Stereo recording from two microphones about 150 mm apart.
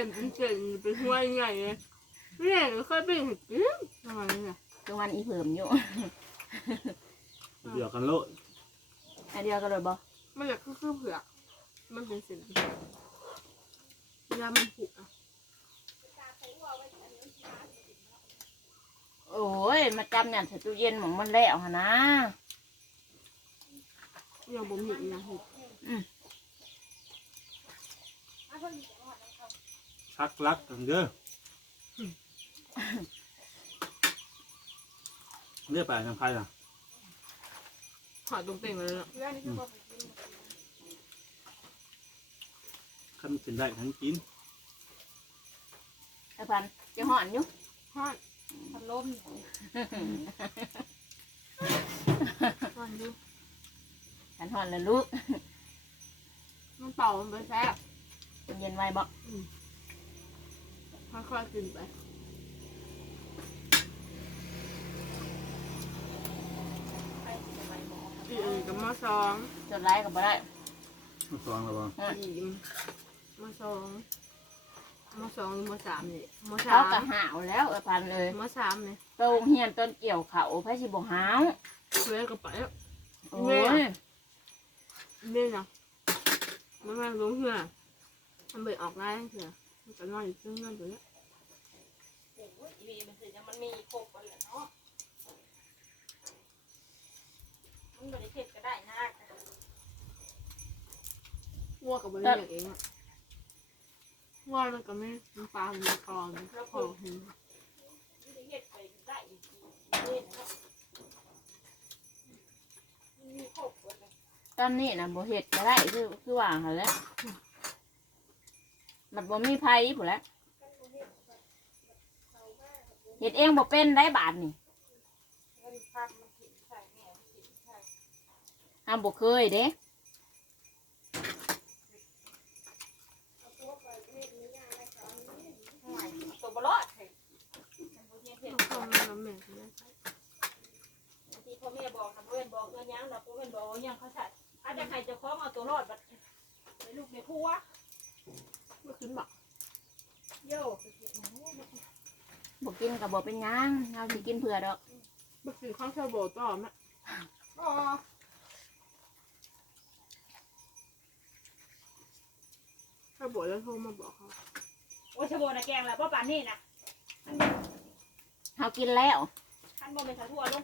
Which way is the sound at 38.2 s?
10° left (ahead or behind).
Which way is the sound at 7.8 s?
15° right (ahead or behind).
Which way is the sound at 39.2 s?
20° right (ahead or behind).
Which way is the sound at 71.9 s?
25° left (ahead or behind).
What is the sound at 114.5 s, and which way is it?
A woman's voice, 15° left (ahead or behind).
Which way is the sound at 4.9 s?
15° left (ahead or behind).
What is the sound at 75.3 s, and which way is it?
Speech, 10° left (ahead or behind).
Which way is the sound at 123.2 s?
20° left (ahead or behind).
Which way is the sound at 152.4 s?
15° left (ahead or behind).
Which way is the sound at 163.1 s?
Centre (ahead or behind).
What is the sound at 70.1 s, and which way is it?
Speech, 30° left (ahead or behind).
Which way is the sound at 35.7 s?
20° right (ahead or behind).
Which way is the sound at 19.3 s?
15° left (ahead or behind).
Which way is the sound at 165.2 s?
35° left (ahead or behind).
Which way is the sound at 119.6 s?
20° left (ahead or behind).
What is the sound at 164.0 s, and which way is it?
Dog, centre (ahead or behind).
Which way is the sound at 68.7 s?
10° left (ahead or behind).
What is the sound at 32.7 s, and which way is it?
Speech, 15° left (ahead or behind).